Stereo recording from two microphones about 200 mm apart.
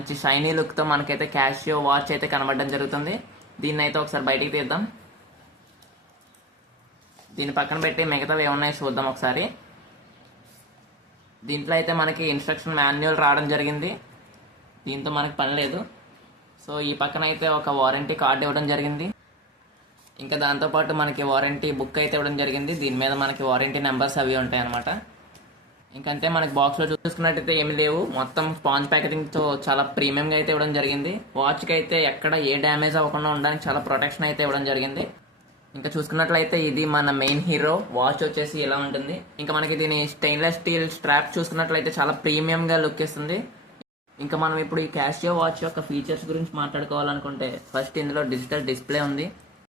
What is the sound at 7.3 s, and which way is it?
Speech, 15° right (ahead or behind).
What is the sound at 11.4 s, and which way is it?
Speech, 15° right (ahead or behind).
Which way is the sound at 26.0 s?
25° right (ahead or behind).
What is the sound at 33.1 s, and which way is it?
Speech, 20° right (ahead or behind).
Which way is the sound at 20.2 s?
25° right (ahead or behind).